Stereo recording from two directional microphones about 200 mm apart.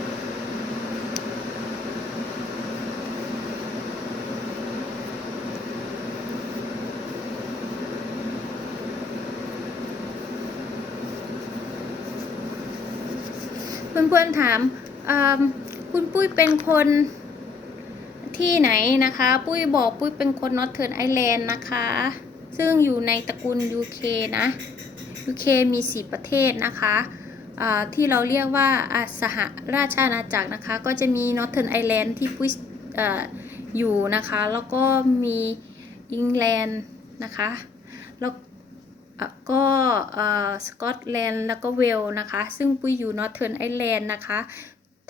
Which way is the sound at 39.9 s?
15° right (ahead or behind).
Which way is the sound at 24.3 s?
10° right (ahead or behind).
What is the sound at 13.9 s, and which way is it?
A woman's voice, 15° right (ahead or behind).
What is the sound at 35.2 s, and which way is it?
Speech, 10° left (ahead or behind).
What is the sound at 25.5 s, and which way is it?
A woman's voice, 15° right (ahead or behind).